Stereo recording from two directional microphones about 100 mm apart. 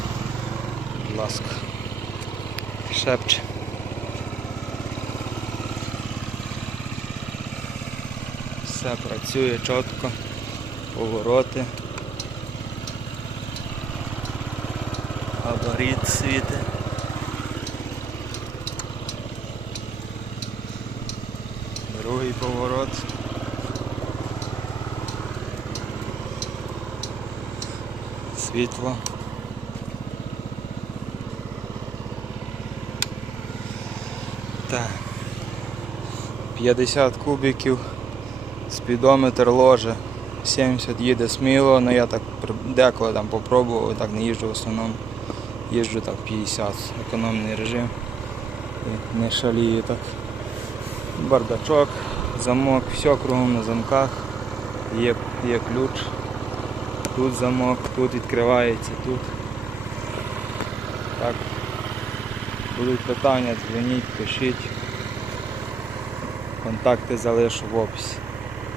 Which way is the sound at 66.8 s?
Centre (ahead or behind).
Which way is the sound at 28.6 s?
5° left (ahead or behind).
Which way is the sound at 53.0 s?
5° right (ahead or behind).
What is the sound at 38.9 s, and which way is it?
Speech, centre (ahead or behind).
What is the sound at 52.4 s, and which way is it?
Speech, 20° right (ahead or behind).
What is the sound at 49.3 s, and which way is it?
Speech, 50° right (ahead or behind).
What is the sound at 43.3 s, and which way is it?
Speech, 5° right (ahead or behind).